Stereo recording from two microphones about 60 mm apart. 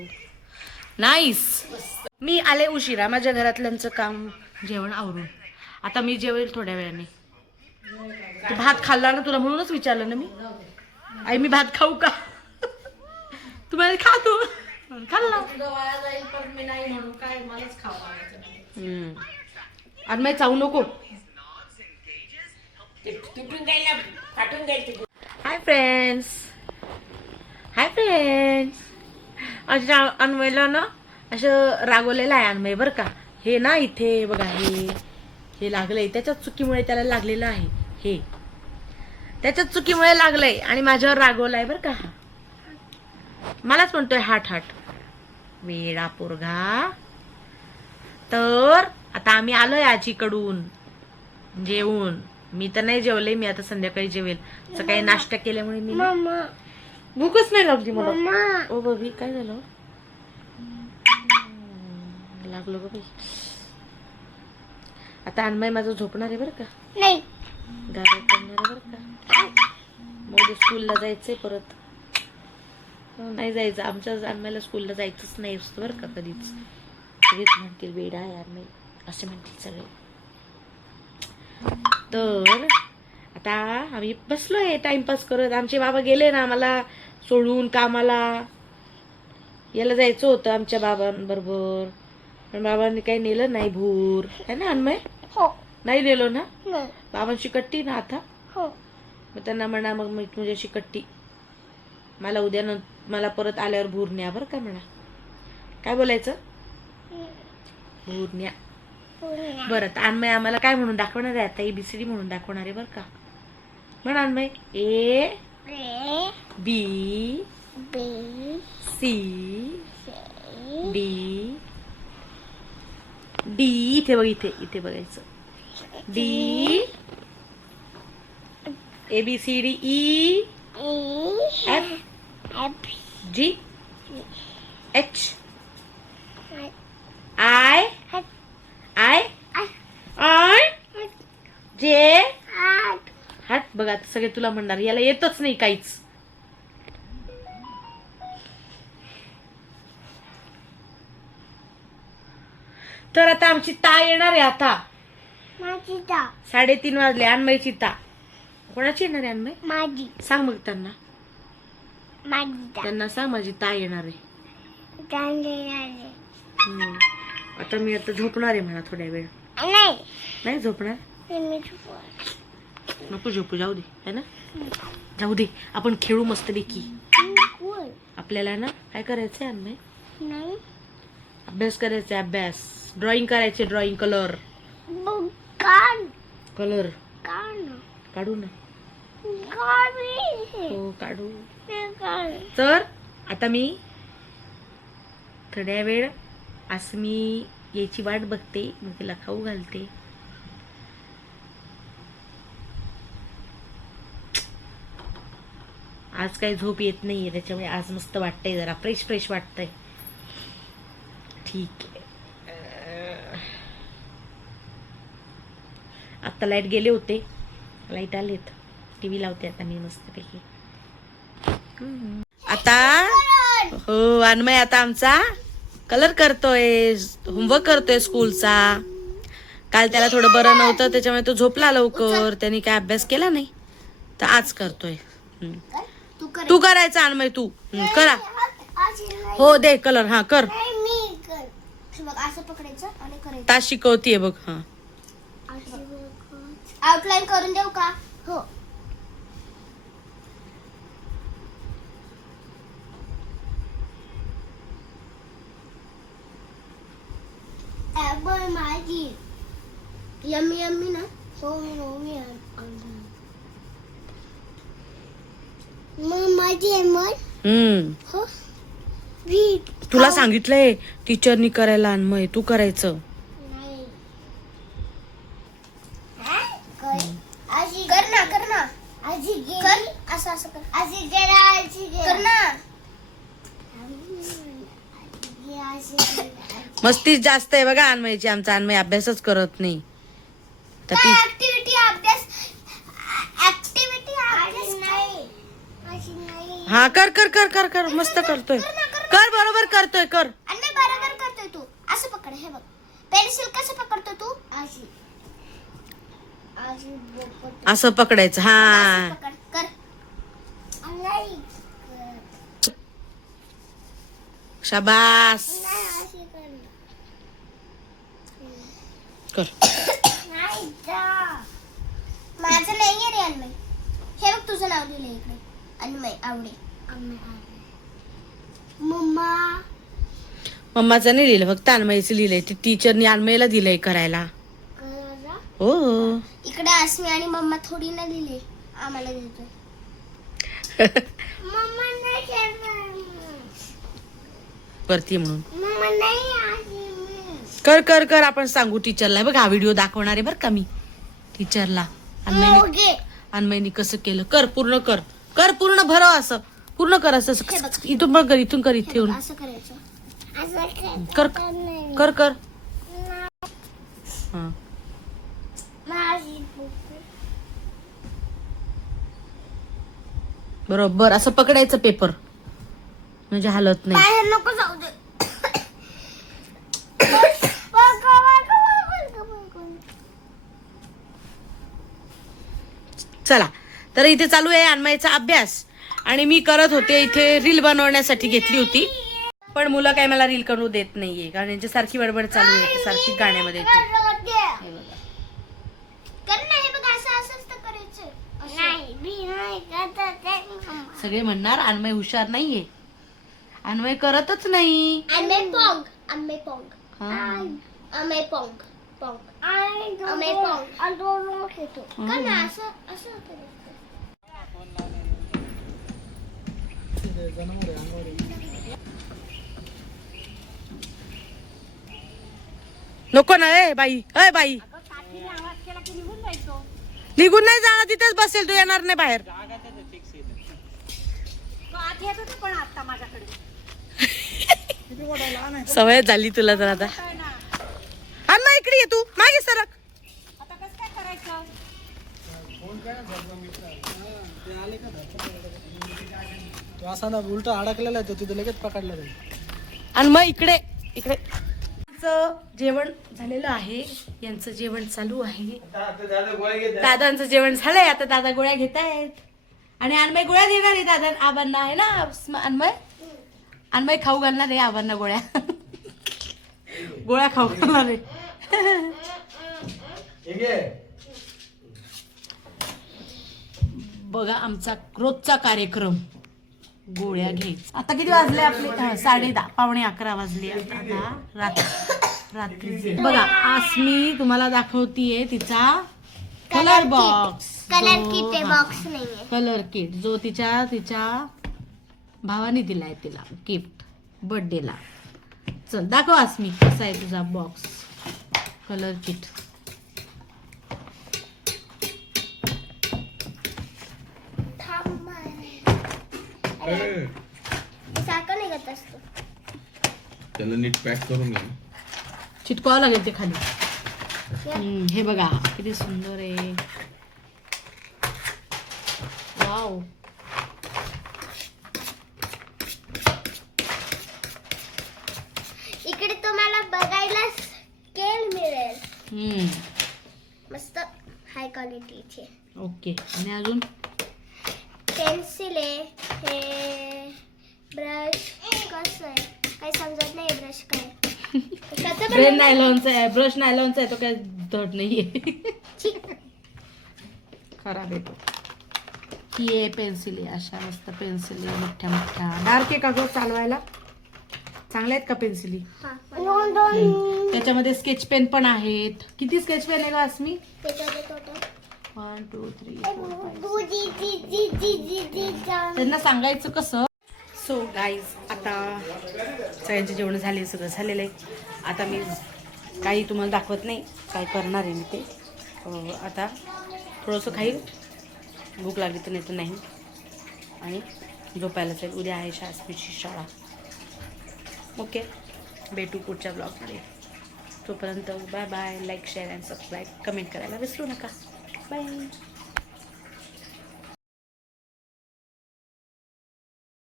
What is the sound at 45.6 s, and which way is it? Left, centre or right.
Speech, left.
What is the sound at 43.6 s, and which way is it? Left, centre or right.
A woman's voice, centre.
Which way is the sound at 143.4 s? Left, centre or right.
Left.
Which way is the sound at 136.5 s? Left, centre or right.
Left.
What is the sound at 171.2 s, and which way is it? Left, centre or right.
Speech, left.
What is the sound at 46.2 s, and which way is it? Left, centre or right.
A woman's voice, left.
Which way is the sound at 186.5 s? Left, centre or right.
Centre.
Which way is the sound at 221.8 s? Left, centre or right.
Centre.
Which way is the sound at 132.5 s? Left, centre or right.
Left.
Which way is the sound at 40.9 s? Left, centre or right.
Centre.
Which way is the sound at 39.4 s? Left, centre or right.
Centre.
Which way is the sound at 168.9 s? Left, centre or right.
Centre.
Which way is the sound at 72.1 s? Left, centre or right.
Left.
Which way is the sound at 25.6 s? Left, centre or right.
Centre.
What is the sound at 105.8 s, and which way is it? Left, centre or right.
A woman's voice, left.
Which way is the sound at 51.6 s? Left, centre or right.
Centre.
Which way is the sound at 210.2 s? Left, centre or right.
Left.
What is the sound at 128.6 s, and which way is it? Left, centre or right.
Speech, left.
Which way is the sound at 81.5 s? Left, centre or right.
Left.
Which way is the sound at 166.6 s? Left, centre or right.
Left.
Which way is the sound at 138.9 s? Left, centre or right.
Left.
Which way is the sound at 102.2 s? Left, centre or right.
Left.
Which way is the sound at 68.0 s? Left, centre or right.
Left.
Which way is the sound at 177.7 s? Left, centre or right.
Left.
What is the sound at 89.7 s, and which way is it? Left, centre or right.
A woman's voice, left.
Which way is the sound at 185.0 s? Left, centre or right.
Centre.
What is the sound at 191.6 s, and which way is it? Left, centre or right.
A woman's voice, left.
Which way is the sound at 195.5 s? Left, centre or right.
Left.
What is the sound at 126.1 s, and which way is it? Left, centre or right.
Speech, left.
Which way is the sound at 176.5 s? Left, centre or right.
Left.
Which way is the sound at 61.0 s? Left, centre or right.
Left.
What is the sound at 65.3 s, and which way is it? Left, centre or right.
Speech, centre.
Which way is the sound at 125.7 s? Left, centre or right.
Left.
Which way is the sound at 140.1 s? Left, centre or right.
Left.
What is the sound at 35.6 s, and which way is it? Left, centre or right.
A woman's voice, centre.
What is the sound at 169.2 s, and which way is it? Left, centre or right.
Speech, left.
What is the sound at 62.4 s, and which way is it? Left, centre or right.
Speech, left.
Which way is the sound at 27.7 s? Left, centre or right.
Left.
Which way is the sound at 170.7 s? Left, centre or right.
Centre.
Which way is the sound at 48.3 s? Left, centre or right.
Left.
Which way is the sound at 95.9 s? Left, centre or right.
Left.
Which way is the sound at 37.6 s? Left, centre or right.
Centre.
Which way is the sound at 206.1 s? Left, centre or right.
Left.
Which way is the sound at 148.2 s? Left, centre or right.
Left.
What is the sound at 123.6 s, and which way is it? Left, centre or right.
A woman's voice, left.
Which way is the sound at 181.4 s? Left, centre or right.
Left.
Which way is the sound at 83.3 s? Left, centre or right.
Centre.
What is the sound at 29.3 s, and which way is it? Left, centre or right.
A woman's voice, centre.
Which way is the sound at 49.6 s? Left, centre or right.
Centre.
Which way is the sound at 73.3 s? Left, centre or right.
Left.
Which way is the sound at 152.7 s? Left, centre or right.
Left.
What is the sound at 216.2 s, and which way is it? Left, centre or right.
Speech, left.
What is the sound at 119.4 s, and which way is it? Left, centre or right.
Purr, left.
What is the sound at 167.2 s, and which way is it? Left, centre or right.
Speech, left.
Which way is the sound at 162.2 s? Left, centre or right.
Left.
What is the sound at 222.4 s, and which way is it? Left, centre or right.
A man's voice, centre.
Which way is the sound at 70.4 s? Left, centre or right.
Left.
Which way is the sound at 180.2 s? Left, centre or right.
Left.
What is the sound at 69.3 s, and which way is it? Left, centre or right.
Dog, left.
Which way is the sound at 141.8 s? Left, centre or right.
Left.